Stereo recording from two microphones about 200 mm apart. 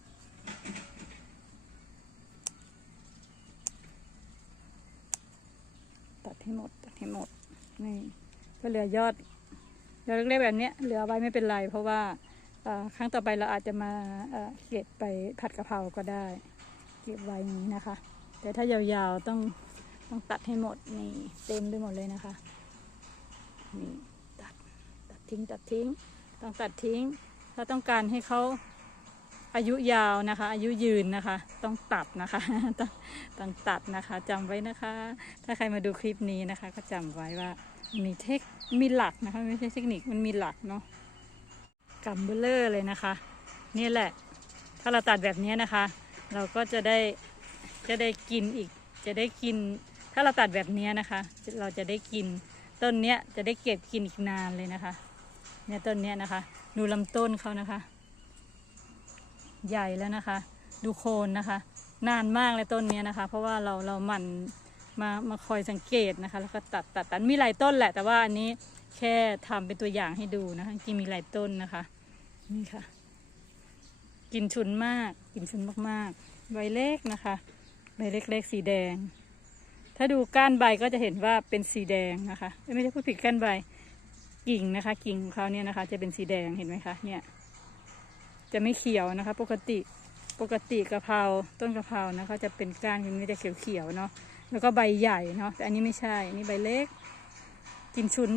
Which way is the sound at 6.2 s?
10° right (ahead or behind).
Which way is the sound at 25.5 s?
Centre (ahead or behind).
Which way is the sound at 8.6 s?
10° left (ahead or behind).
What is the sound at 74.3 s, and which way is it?
Speech, 5° left (ahead or behind).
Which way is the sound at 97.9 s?
10° left (ahead or behind).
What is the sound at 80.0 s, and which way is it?
Speech, 5° left (ahead or behind).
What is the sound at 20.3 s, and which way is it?
A woman's voice, centre (ahead or behind).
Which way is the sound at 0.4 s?
35° right (ahead or behind).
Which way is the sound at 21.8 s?
5° right (ahead or behind).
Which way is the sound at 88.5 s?
5° left (ahead or behind).